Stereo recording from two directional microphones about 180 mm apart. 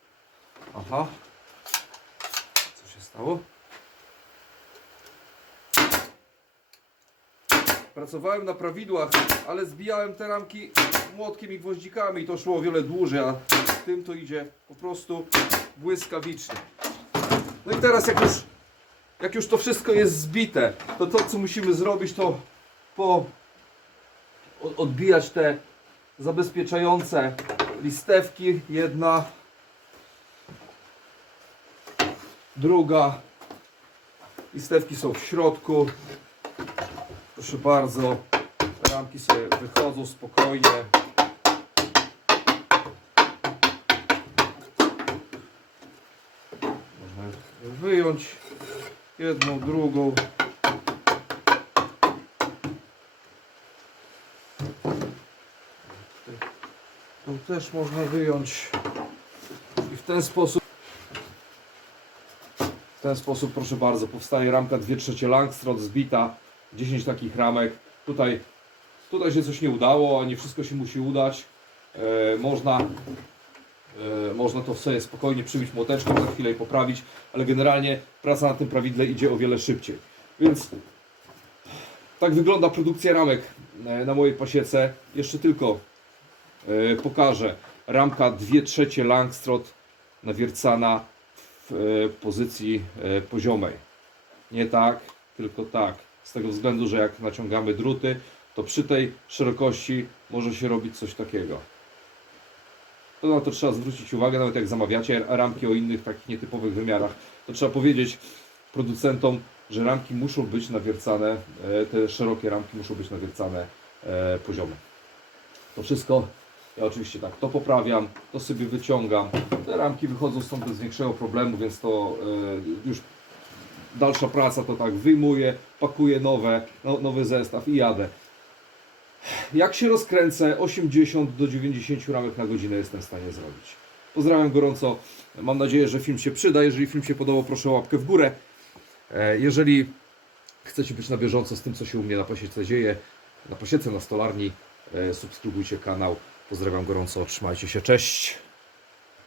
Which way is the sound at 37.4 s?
15° right (ahead or behind).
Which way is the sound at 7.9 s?
5° right (ahead or behind).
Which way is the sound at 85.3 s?
45° right (ahead or behind).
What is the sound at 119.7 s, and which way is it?
Speech, 25° right (ahead or behind).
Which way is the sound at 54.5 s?
20° right (ahead or behind).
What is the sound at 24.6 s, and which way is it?
Speech, 10° right (ahead or behind).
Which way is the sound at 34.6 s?
15° right (ahead or behind).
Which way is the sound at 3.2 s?
5° left (ahead or behind).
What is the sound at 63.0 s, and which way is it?
Speech, 25° right (ahead or behind).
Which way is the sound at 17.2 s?
15° left (ahead or behind).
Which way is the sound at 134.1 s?
45° right (ahead or behind).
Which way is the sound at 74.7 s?
35° right (ahead or behind).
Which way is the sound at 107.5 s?
35° right (ahead or behind).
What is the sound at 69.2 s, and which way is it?
Speech, 35° right (ahead or behind).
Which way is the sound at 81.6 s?
40° right (ahead or behind).